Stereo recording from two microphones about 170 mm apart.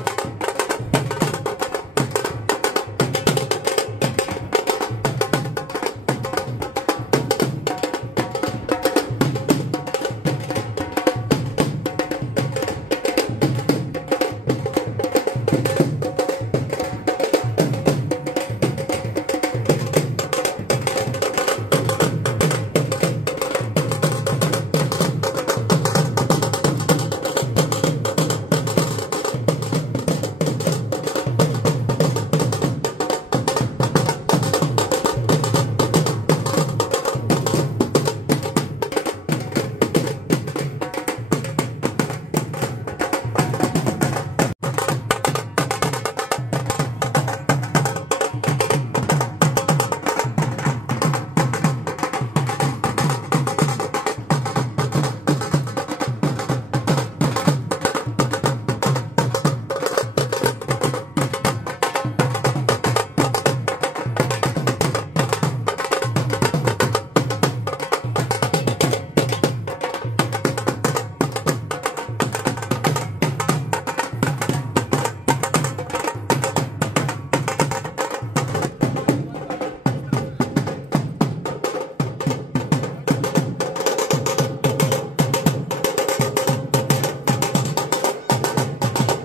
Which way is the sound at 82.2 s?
40° left (ahead or behind).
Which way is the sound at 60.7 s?
15° left (ahead or behind).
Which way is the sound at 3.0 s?
35° left (ahead or behind).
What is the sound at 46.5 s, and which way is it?
Music, 10° left (ahead or behind).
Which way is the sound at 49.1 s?
30° left (ahead or behind).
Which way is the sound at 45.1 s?
5° right (ahead or behind).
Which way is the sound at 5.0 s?
15° left (ahead or behind).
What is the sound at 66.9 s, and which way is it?
Music, 15° left (ahead or behind).